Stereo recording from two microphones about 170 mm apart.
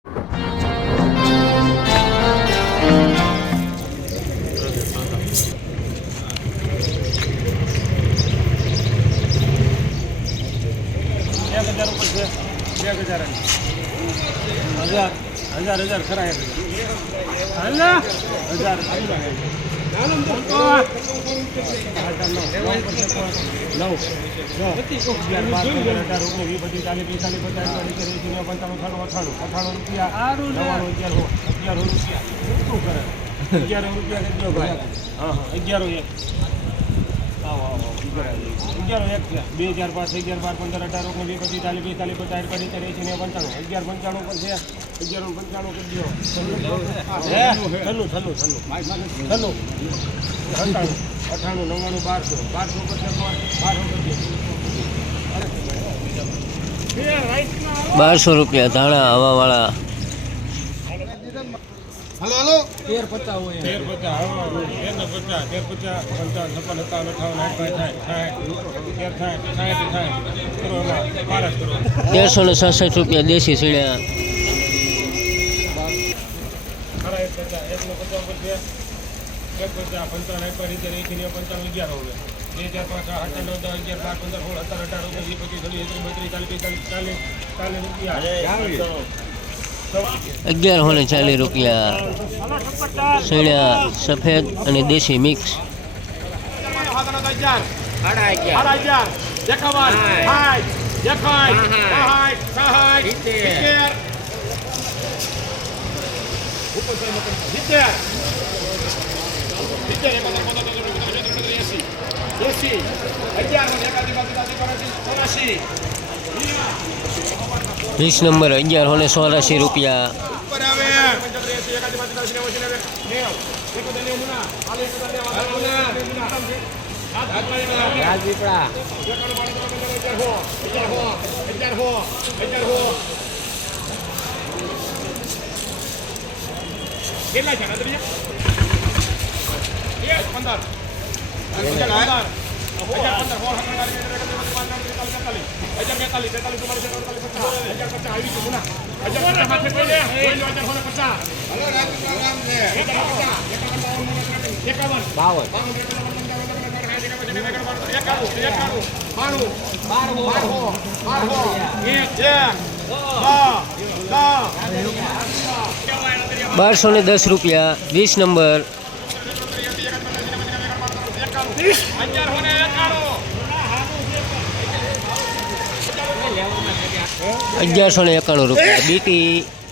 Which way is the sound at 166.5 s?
25° left (ahead or behind).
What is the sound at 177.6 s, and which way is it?
Speech, 25° left (ahead or behind).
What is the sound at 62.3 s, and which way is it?
Speech, 70° right (ahead or behind).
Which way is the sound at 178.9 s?
20° left (ahead or behind).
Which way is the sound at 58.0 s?
15° left (ahead or behind).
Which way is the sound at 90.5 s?
25° left (ahead or behind).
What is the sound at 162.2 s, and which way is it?
Speech, 15° left (ahead or behind).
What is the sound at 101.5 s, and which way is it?
Speech, 65° right (ahead or behind).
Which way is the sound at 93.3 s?
25° left (ahead or behind).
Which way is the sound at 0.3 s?
Centre (ahead or behind).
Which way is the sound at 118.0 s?
20° left (ahead or behind).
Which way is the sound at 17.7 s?
5° right (ahead or behind).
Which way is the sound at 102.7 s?
50° left (ahead or behind).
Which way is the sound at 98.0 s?
55° right (ahead or behind).